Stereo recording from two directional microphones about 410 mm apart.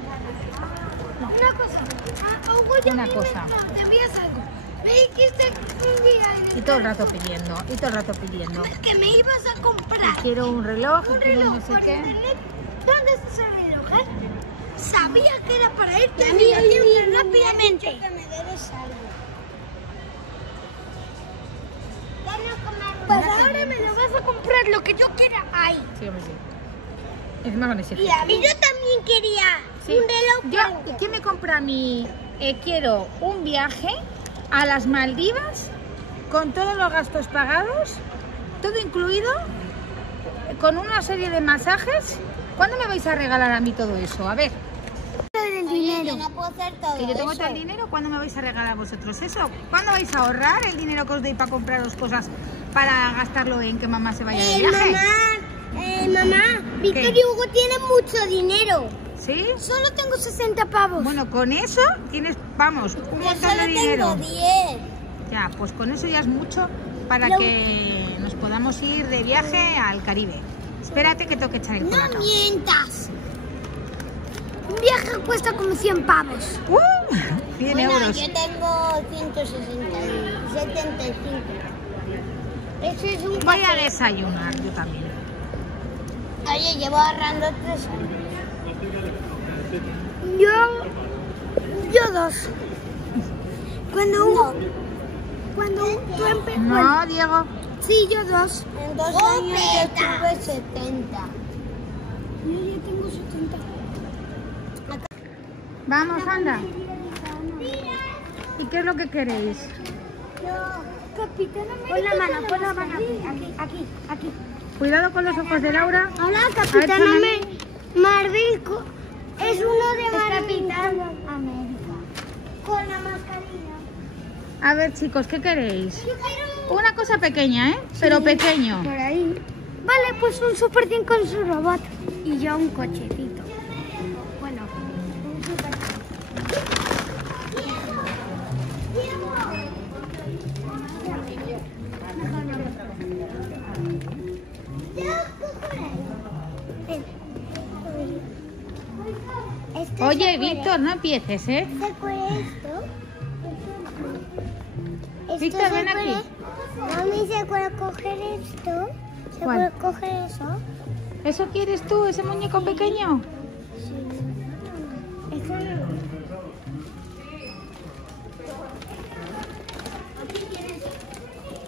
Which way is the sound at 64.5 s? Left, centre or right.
Centre.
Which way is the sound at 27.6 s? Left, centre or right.
Centre.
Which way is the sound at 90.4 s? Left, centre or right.
Centre.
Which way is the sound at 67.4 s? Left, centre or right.
Centre.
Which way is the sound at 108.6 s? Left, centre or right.
Centre.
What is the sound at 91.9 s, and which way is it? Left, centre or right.
Speech, centre.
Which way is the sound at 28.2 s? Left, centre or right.
Centre.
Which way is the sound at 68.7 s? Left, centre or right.
Centre.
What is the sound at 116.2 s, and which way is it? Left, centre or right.
A child's voice, centre.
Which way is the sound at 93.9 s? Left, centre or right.
Centre.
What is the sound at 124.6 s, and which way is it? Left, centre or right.
A child's voice, centre.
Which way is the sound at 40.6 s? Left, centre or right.
Centre.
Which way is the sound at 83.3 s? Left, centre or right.
Centre.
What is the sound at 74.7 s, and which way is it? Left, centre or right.
Speech, centre.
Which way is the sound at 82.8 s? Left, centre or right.
Centre.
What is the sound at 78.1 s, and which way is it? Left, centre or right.
Speech, centre.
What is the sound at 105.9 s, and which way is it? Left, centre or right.
Speech, centre.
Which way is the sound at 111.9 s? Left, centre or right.
Centre.